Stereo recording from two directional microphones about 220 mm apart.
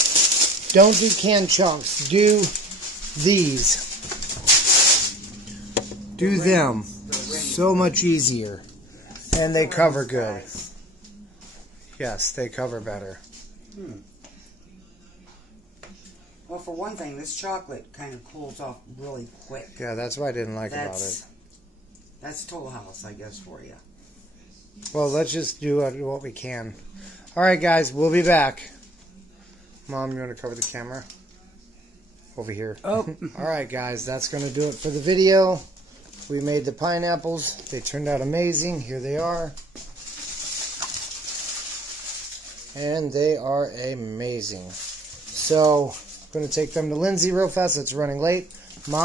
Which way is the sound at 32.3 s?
10° right (ahead or behind).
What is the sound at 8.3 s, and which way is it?
Speech, 25° left (ahead or behind).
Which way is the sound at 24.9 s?
5° left (ahead or behind).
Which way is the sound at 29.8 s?
5° right (ahead or behind).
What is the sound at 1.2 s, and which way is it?
Speech, 20° right (ahead or behind).